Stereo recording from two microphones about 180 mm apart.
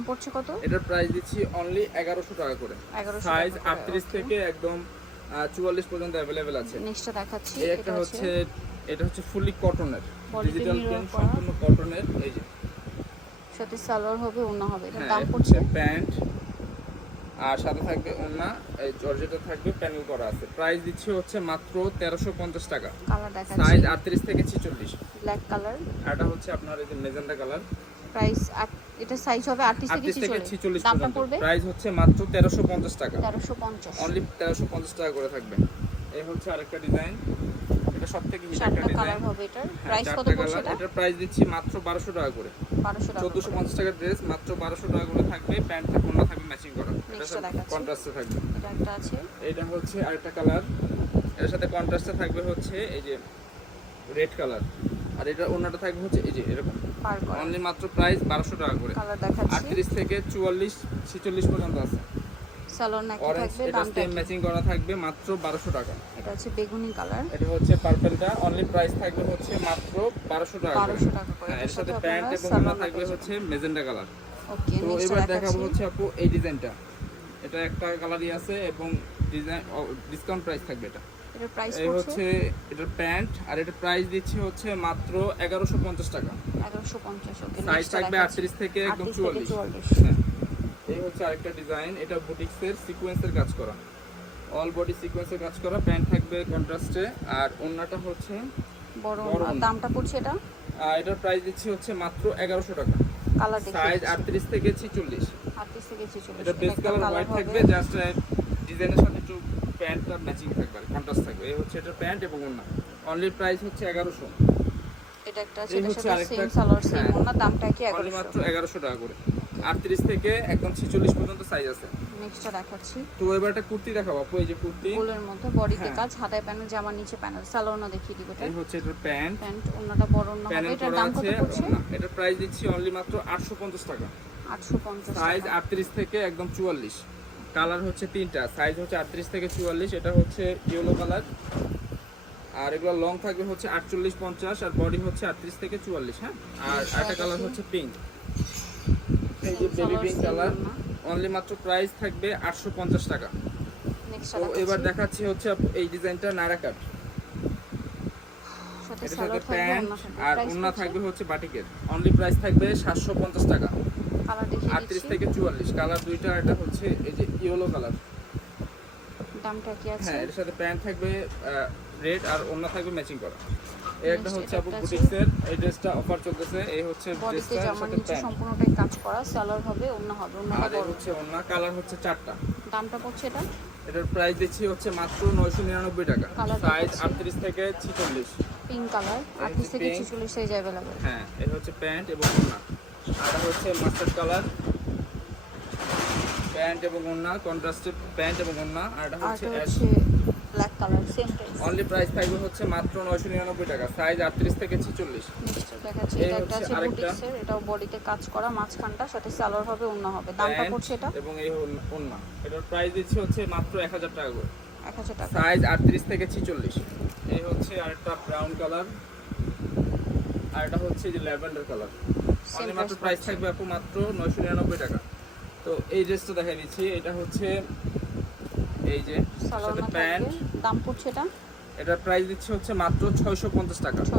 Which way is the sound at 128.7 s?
5° right (ahead or behind).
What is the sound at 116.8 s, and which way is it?
Speech, centre (ahead or behind).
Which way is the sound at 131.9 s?
5° right (ahead or behind).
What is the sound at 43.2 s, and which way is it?
Speech, 5° right (ahead or behind).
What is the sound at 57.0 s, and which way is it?
Speech, 15° right (ahead or behind).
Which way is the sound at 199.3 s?
Centre (ahead or behind).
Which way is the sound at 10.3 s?
30° right (ahead or behind).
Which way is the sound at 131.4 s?
15° right (ahead or behind).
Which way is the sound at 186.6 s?
Centre (ahead or behind).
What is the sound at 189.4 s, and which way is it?
Speech, 20° right (ahead or behind).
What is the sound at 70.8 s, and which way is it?
Speech, 25° right (ahead or behind).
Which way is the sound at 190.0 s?
20° right (ahead or behind).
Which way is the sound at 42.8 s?
20° right (ahead or behind).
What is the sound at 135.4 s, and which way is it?
Speech, 5° right (ahead or behind).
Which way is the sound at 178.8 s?
20° right (ahead or behind).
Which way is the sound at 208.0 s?
20° right (ahead or behind).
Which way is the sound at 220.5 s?
Centre (ahead or behind).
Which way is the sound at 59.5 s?
Centre (ahead or behind).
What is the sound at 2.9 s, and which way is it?
Speech, 20° right (ahead or behind).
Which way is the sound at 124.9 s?
20° right (ahead or behind).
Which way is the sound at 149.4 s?
Centre (ahead or behind).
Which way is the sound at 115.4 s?
20° right (ahead or behind).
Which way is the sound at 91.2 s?
Centre (ahead or behind).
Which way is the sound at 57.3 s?
Centre (ahead or behind).